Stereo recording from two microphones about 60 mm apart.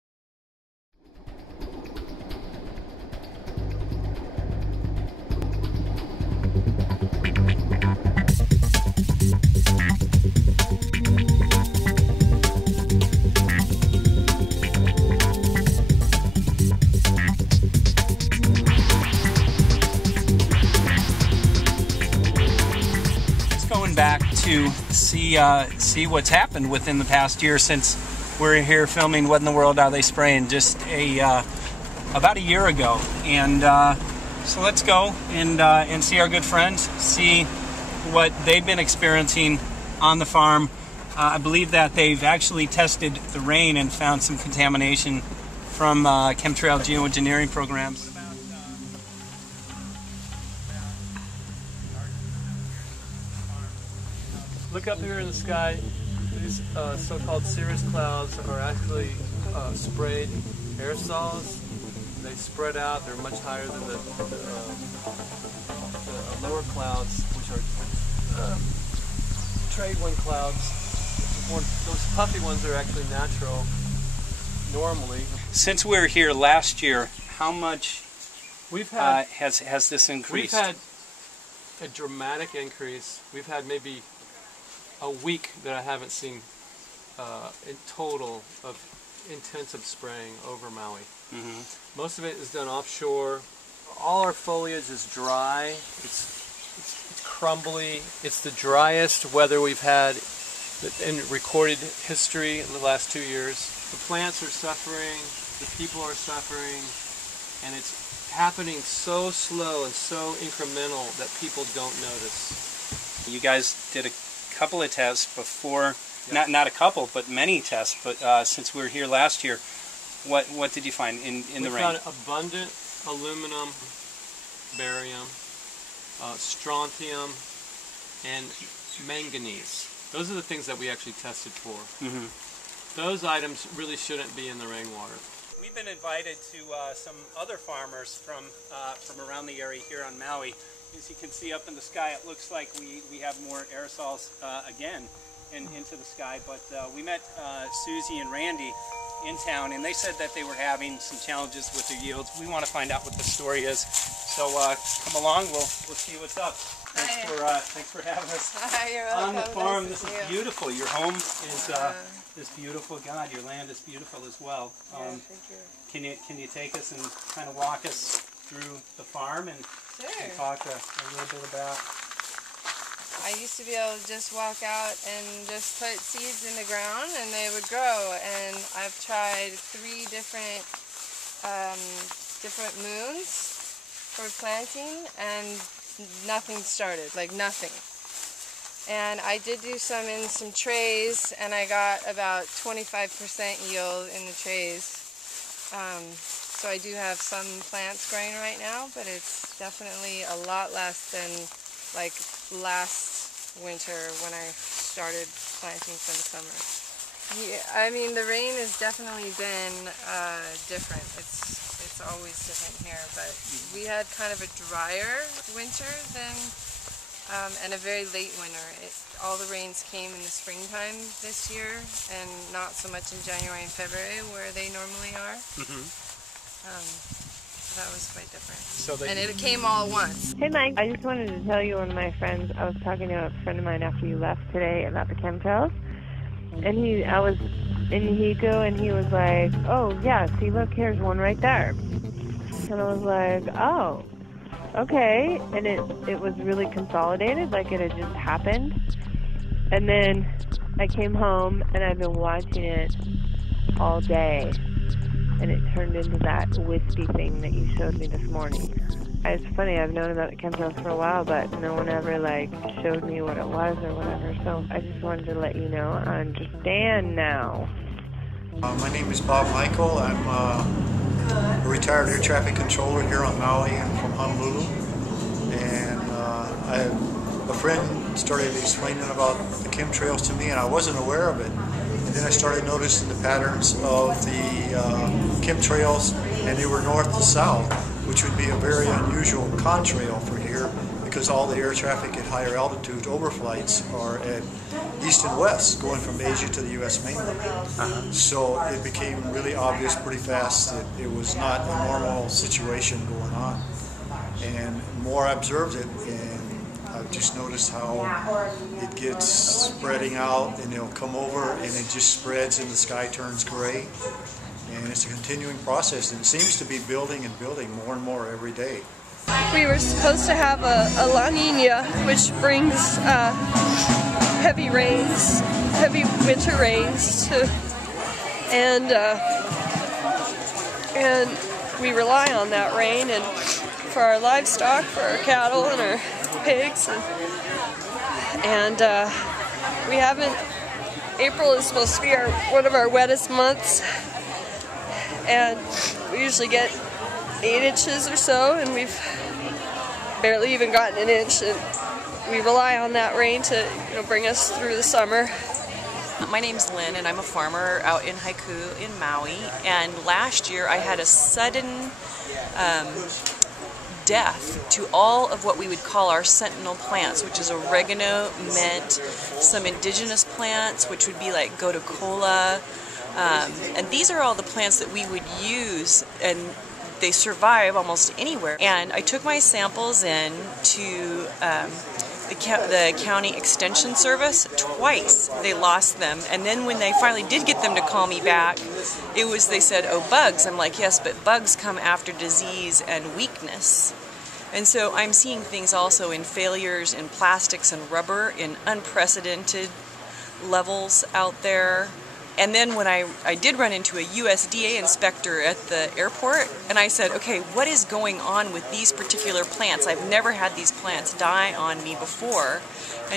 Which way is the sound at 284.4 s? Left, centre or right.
Centre.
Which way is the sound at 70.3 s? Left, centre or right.
Centre.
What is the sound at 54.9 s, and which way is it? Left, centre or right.
Speech, centre.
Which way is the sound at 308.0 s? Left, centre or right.
Centre.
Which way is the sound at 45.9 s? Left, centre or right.
Centre.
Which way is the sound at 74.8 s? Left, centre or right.
Centre.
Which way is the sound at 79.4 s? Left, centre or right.
Centre.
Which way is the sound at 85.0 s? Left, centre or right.
Centre.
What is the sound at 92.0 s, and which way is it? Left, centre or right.
Speech, centre.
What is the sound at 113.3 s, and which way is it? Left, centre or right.
Speech, centre.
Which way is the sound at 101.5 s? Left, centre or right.
Centre.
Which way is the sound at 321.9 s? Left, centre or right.
Centre.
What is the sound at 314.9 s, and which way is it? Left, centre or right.
Speech, centre.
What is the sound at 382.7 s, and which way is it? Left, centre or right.
A woman's voice, centre.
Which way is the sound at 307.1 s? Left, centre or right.
Centre.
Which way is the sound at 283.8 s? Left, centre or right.
Centre.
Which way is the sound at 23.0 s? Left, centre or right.
Centre.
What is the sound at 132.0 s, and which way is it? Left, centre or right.
Speech, centre.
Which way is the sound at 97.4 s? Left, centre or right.
Left.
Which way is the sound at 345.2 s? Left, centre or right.
Centre.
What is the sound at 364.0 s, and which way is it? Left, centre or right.
Speech, centre.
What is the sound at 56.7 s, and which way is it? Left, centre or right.
Speech, centre.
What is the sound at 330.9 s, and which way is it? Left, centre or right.
A woman's voice, centre.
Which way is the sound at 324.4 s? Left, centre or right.
Centre.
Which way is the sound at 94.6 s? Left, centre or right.
Left.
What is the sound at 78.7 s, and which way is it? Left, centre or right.
Speech, left.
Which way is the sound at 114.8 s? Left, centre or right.
Centre.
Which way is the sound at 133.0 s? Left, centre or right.
Centre.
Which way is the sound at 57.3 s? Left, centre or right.
Left.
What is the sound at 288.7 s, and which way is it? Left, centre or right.
Speech, centre.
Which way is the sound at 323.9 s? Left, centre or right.
Centre.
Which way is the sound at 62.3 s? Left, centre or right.
Centre.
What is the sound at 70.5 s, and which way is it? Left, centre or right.
Speech, centre.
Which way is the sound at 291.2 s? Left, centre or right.
Centre.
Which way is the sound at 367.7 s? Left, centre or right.
Centre.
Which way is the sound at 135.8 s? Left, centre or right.
Centre.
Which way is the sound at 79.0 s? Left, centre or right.
Centre.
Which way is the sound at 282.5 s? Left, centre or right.
Centre.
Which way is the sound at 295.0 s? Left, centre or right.
Centre.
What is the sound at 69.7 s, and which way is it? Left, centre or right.
Speech, centre.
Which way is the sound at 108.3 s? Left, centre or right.
Centre.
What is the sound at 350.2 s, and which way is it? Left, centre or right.
Speech, centre.